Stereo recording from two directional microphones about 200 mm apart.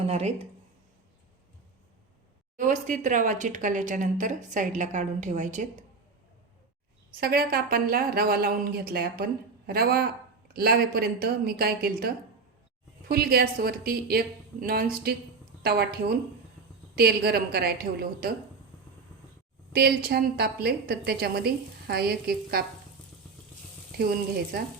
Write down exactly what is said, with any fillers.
होणार आहेत. व्यवस्थित रवा चिटकल्याच्या नंतर साईडला काढून ठेवायचेत. सगळ्या कापांना रवा लावून घेतलाय आपण. रवा लावेपर्यंत मी काय केलं, फुल गॅसवरती एक नॉनस्टिक तवा ठेवून तेल गरम करायला ठेवलं होतं. तेल छान तापले तर त्याच्यामध्ये हा एक एक काप ठेवून घ्यायचा.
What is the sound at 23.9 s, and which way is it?
A woman's voice, 50° right (ahead or behind).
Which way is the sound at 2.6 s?
40° right (ahead or behind).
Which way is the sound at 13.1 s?
50° right (ahead or behind).